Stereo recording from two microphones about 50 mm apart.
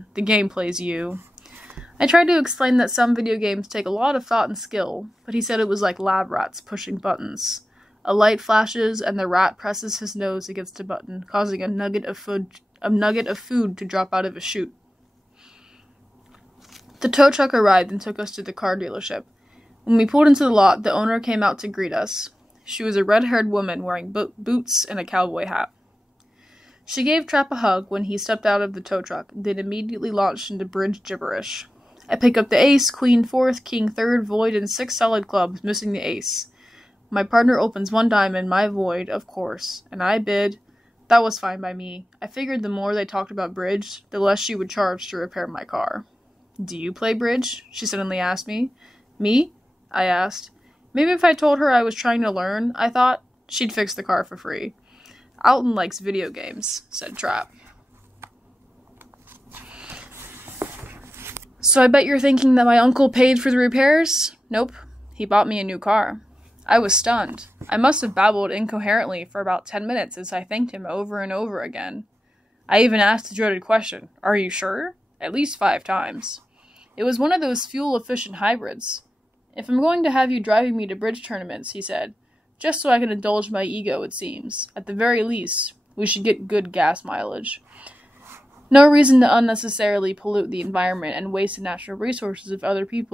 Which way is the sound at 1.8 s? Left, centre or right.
Centre.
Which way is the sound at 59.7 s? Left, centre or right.
Right.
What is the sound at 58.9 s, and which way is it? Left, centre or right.
Shuffling cards, right.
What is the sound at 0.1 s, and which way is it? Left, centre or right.
A woman's voice, centre.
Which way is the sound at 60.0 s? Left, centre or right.
Right.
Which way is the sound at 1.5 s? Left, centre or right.
Right.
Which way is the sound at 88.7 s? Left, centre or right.
Centre.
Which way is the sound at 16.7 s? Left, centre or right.
Centre.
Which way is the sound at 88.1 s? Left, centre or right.
Right.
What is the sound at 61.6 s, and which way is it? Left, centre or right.
Speech, centre.